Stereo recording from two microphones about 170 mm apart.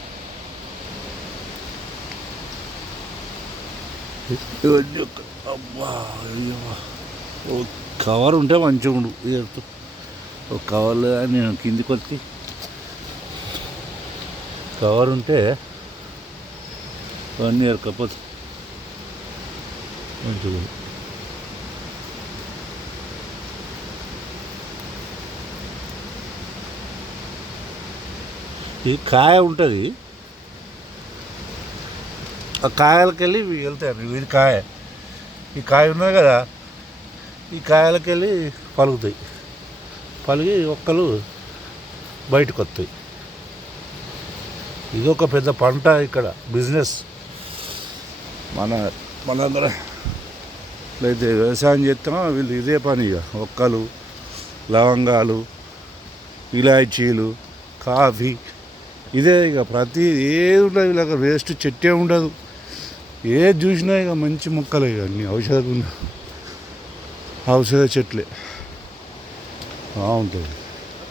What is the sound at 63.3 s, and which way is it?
Speech, 10° right (ahead or behind).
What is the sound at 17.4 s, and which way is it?
Speech, 30° right (ahead or behind).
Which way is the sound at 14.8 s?
30° right (ahead or behind).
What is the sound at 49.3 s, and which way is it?
Speech, 35° right (ahead or behind).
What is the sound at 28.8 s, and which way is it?
Speech, 35° right (ahead or behind).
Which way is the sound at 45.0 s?
15° right (ahead or behind).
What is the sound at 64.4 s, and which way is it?
Speech, 15° right (ahead or behind).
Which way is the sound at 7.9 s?
40° right (ahead or behind).